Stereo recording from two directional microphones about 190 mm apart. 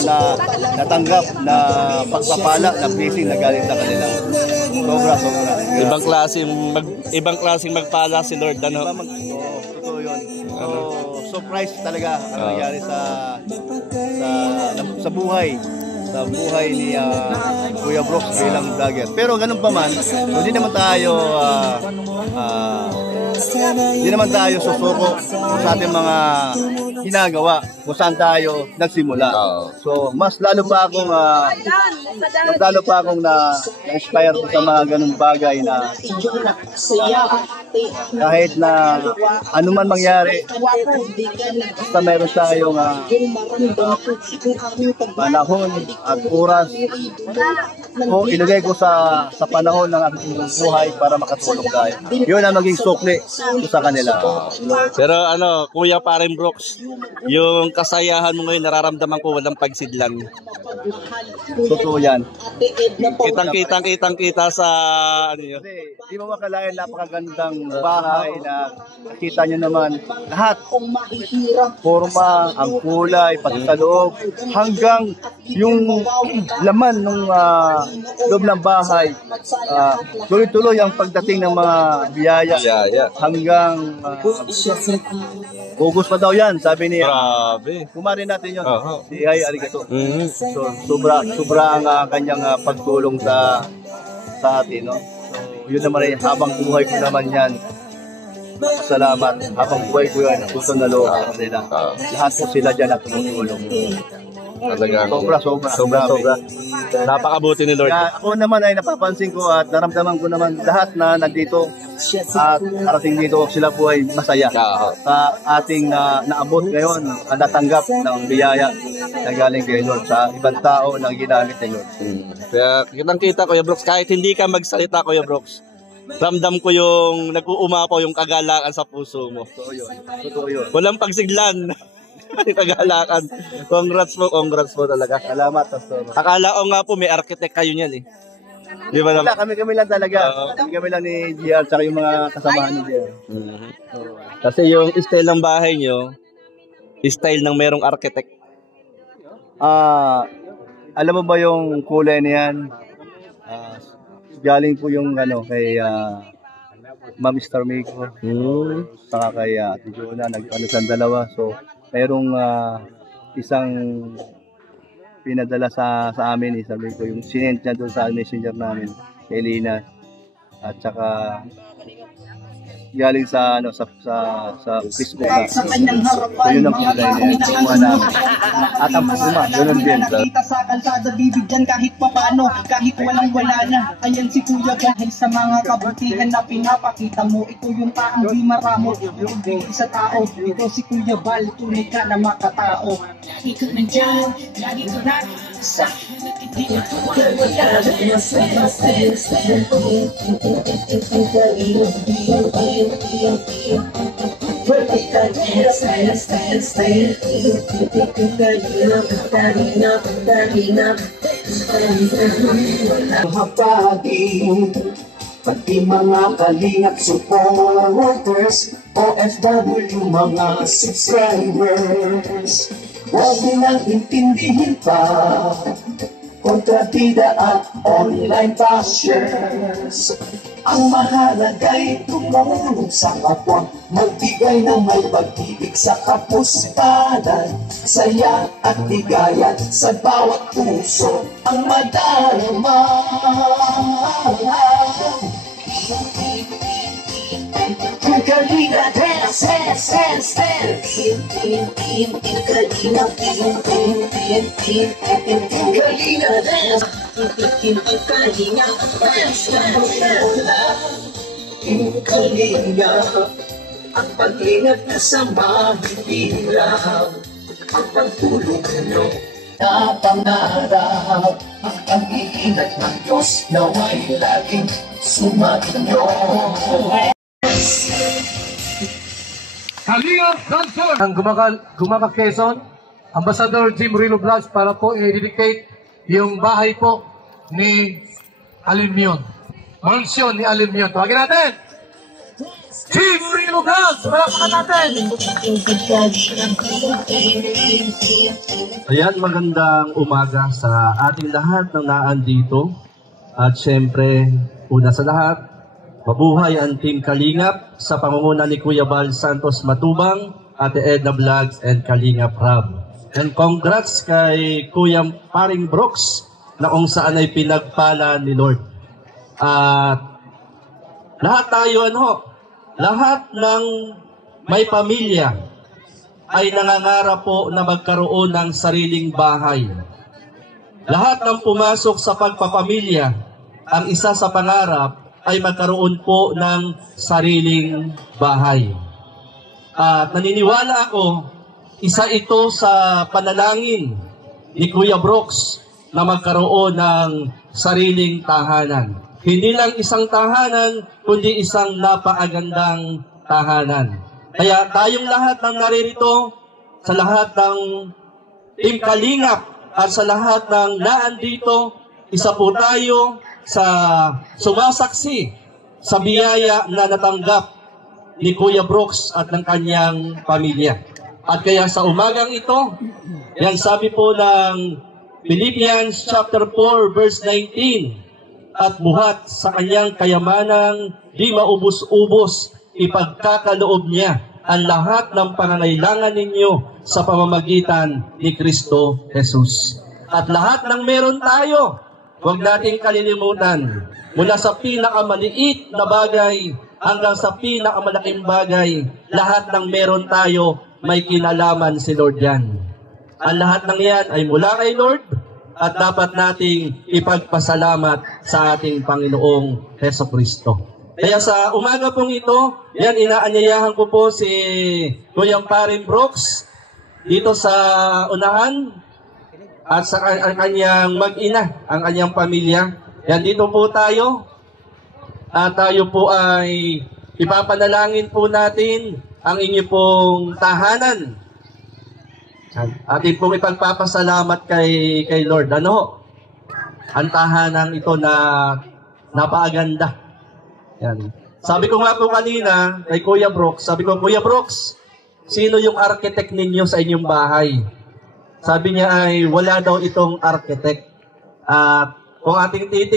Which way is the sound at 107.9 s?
10° right (ahead or behind).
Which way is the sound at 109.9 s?
15° right (ahead or behind).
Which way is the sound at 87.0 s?
30° left (ahead or behind).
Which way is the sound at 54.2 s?
30° left (ahead or behind).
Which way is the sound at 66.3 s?
10° right (ahead or behind).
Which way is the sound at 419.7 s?
25° right (ahead or behind).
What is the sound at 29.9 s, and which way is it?
Speech, 15° right (ahead or behind).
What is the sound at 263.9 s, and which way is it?
Music, 55° right (ahead or behind).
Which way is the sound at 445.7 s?
25° right (ahead or behind).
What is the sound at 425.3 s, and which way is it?
A man's voice, 25° right (ahead or behind).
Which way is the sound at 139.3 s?
15° right (ahead or behind).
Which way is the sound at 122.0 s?
20° left (ahead or behind).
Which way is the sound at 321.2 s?
25° right (ahead or behind).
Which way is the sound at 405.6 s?
30° right (ahead or behind).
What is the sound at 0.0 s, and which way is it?
Speech, 15° right (ahead or behind).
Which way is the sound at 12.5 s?
Centre (ahead or behind).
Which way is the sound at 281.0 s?
15° right (ahead or behind).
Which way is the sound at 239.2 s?
40° right (ahead or behind).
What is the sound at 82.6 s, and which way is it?
A man's voice, 30° left (ahead or behind).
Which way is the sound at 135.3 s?
15° right (ahead or behind).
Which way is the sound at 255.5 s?
40° right (ahead or behind).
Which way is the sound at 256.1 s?
25° right (ahead or behind).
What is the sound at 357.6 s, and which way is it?
A man's voice, 30° right (ahead or behind).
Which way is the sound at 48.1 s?
5° right (ahead or behind).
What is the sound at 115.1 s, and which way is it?
A man's voice, 10° right (ahead or behind).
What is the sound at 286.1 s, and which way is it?
A man's voice, 25° right (ahead or behind).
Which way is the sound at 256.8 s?
65° right (ahead or behind).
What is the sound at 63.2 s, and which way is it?
A man's voice, 30° left (ahead or behind).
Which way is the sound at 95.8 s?
5° right (ahead or behind).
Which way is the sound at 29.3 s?
25° left (ahead or behind).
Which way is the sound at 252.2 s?
40° right (ahead or behind).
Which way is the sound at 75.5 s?
15° right (ahead or behind).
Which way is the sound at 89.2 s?
5° right (ahead or behind).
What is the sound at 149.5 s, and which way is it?
Speech, 10° right (ahead or behind).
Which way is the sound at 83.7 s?
15° right (ahead or behind).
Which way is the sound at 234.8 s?
40° right (ahead or behind).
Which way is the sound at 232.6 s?
30° right (ahead or behind).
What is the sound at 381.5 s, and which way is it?
A man's voice, 30° right (ahead or behind).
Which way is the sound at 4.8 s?
15° right (ahead or behind).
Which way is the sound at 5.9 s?
30° left (ahead or behind).